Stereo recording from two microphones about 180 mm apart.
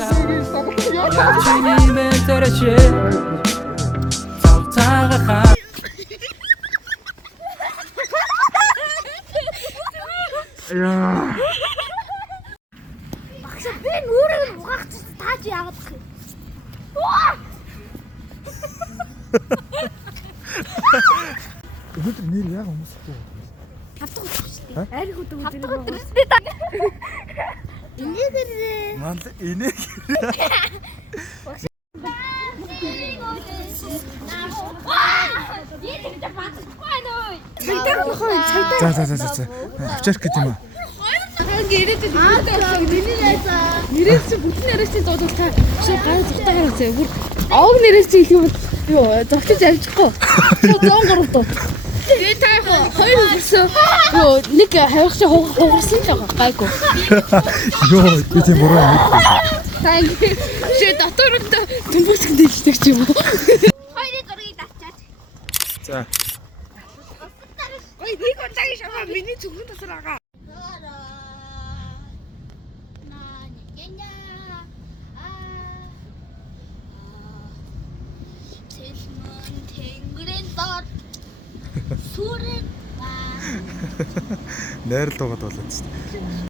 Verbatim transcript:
양심이 멘트라시 살다가 야 багшаа би нүрийг угаах чинь та чи яагаад гэх юм. Өдөр нэр яг хүмүүстэй. Хатдаг шүү. Ариг өдөр өдөр. Инээгэр. Манд инээгэр. За за за за. Авчрах гэдэг юм аа. Ирээдүйд миний найзаа нэрээс чи бүтэн нэрээс чи зодож та чи гай зүгтээ хараацаа бүр овг нэрээс чи их юм юу зогтож авчихгүй зон гурав дуу тэгээ та хоёр хүрсэн юу нэг хавих чи хугарсан ч байгаа гайгүй ёо би тийм буруу юм та чи доторд төмбөсгөн дэлдэг ч юм уу хоёрын зургийг авчаад за ой нэг удаагийн шаваа миний зөвхөн тасар агаа Найрлуугаад болоод шүү дээ.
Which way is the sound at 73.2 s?
45° left (ahead or behind).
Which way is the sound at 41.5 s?
40° left (ahead or behind).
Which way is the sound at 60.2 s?
70° left (ahead or behind).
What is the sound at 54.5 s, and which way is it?
Speech, 40° left (ahead or behind).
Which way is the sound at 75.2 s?
50° left (ahead or behind).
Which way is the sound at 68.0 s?
55° left (ahead or behind).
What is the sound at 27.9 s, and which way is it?
A child's voice, 65° left (ahead or behind).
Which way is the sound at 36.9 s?
Centre (ahead or behind).